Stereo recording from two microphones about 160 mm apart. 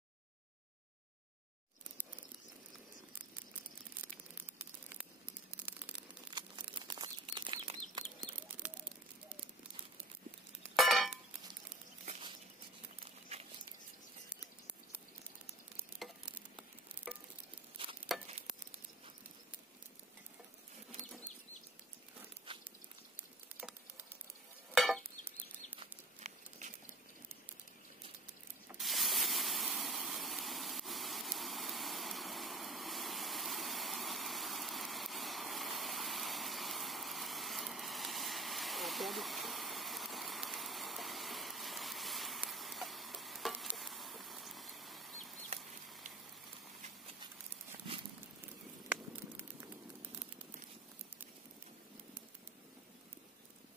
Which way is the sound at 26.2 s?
50° right (ahead or behind).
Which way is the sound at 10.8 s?
Centre (ahead or behind).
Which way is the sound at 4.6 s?
10° right (ahead or behind).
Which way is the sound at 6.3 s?
30° right (ahead or behind).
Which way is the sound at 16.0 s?
10° right (ahead or behind).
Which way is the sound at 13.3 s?
40° right (ahead or behind).